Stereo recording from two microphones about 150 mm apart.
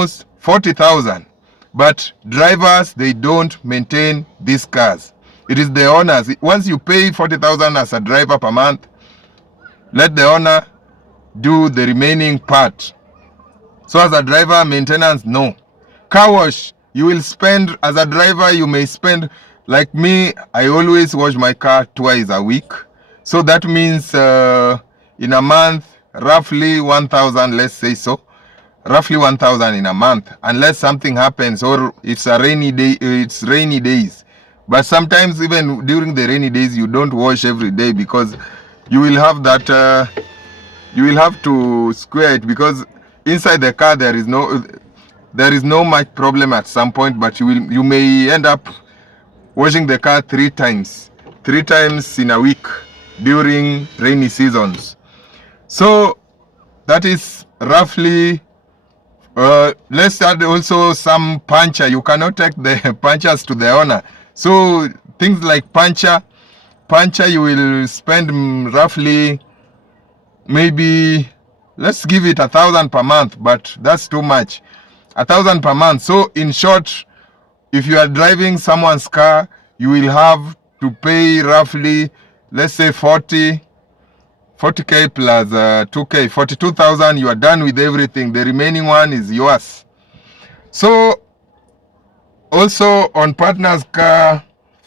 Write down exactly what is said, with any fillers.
forty thousand. But drivers, they don't maintain these cars. It is the owners. Once you pay forty thousand as a driver per month, let the owner do the remaining part. So as a driver, maintenance, no. Car wash, you will spend, as a driver, you may spend, like me, I always wash my car twice a week. So that means uh, in a month, roughly one thousand, let's say so. Roughly one thousand in a month, unless something happens or it's a rainy day, it's rainy days. But sometimes even during the rainy days, you don't wash every day because you will have that, uh, you will have to square it because inside the car there is no, there is no much problem at some point, but you will, you may end up washing the car three times, three times in a week during rainy seasons. So that is roughly, uh, let's add also some puncture. You cannot take the punctures to the owner. So things like puncture, puncture you will spend roughly, maybe, let's give it a thousand per month, but that's too much. A thousand per month. So in short, if you are driving someone's car, you will have to pay roughly, let's say forty K plus uh, two K, forty-two thousand. You are done with everything. The remaining one is yours. So also on partner's car,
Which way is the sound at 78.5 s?
10° left (ahead or behind).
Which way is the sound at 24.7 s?
15° left (ahead or behind).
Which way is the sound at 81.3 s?
15° left (ahead or behind).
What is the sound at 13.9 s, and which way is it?
A man's voice, 15° left (ahead or behind).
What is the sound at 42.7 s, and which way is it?
Speech, 10° left (ahead or behind).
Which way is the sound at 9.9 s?
15° left (ahead or behind).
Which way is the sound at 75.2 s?
15° left (ahead or behind).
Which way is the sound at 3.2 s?
20° left (ahead or behind).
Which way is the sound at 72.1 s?
10° left (ahead or behind).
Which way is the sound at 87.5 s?
20° left (ahead or behind).